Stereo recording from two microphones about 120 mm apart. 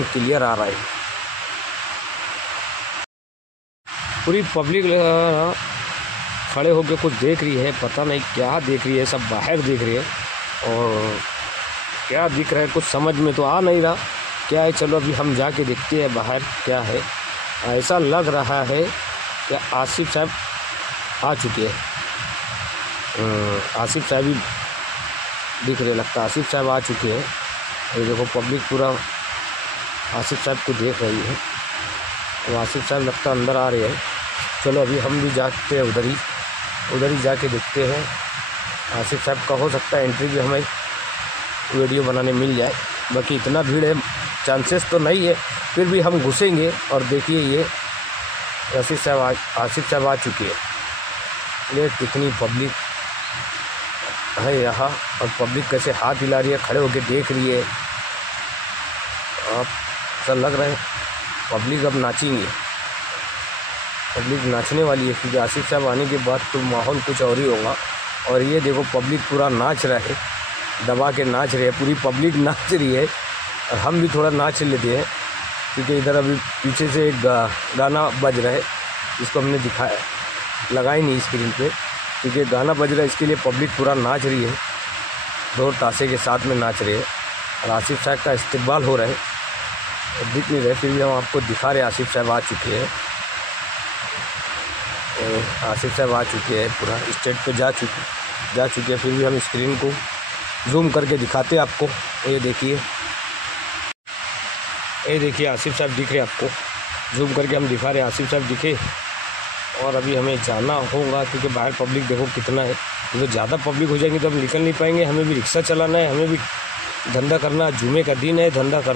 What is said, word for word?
Clear आ रहा है। पूरी पब्लिक खड़े होकर कुछ देख रही है, पता नहीं क्या देख रही है, सब बाहर देख रही है और क्या दिख रहा है कुछ समझ में तो आ नहीं रहा क्या है। चलो अभी हम जाके देखते हैं बाहर क्या है। ऐसा लग रहा है कि आसिफ साहब आ चुके हैं। आसिफ साहब ही दिख रहे लगता है, आसिफ साहब आ चुके हैं। ये देखो पब्लिक पूरा आसिफ साहब को देख रही है, तो आसिफ साहब लगता अंदर आ रहे हैं। चलो अभी हम भी जाते हैं उधर ही उधर ही जाके देखते हैं। आसिफ साहब का हो सकता है एंट्री भी हमें वीडियो बनाने मिल जाए, बाकी इतना भीड़ है चांसेस तो नहीं है, फिर भी हम घुसेंगे। और देखिए ये आसिफ साहब आसिफ साहब आ चुके हैं। ये कितनी पब्लिक है यहाँ, और पब्लिक कैसे हाथ हिला रही है, खड़े होकर देख रही है। आप ऐसा लग रहा है पब्लिक अब नाचेंगे, पब्लिक नाचने वाली है, क्योंकि आसिफ साहब आने के बाद तो माहौल कुछ और ही होगा। और ये देखो पब्लिक पूरा नाच रहा है, दबा के नाच रही है, पूरी पब्लिक नाच रही है और हम भी थोड़ा नाच लेते हैं, क्योंकि इधर अभी पीछे से एक गा, गाना बज रहा है जिसको हमने दिखाया लगाई नहीं स्क्रीन पे, क्योंकि गाना बज रहा है इसके लिए पब्लिक पूरा नाच रही है, दो ताशे के साथ में नाच रहे हैं। और आसिफ साहब का इस्तेकबाल हो रहा है, दिख नहीं रहे फिर भी हम आपको दिखा रहे हैं। आसिफ साहब आ चुके हैं, आसिफ साहब आ चुके हैं, पूरा स्टेज पे जा चुके जा चुके हैं फिर भी हम स्क्रीन को जूम करके दिखाते हैं आपको। ये देखिए ये देखिए आसिफ साहब दिख रहे हैं आपको, जूम करके हम दिखा रहे हैं आसिफ साहब दिखे। और अभी हमें जाना होगा क्योंकि बाहर पब्लिक देखो कितना है, तो ज़्यादा पब्लिक हो जाएंगे तो हम निकल नहीं पाएंगे। हमें भी रिक्शा चलाना है, हमें भी धंधा करना, जुमे का दिन है, धंधा कर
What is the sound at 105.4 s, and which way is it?
Speech, 85° left.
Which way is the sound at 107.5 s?
70° left (ahead or behind).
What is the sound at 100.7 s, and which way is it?
Speech, 20° left (ahead or behind).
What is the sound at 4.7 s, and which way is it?
Speech, 70° left (ahead or behind).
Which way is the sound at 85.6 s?
15° left (ahead or behind).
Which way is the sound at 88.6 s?
25° left (ahead or behind).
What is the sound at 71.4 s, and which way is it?
Speech, 20° left (ahead or behind).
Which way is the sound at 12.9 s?
35° left (ahead or behind).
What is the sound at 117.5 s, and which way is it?
Speech, 60° left (ahead or behind).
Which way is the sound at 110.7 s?
55° left (ahead or behind).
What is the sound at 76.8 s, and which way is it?
Speech, 15° left (ahead or behind).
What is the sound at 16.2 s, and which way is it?
Speech, 40° left (ahead or behind).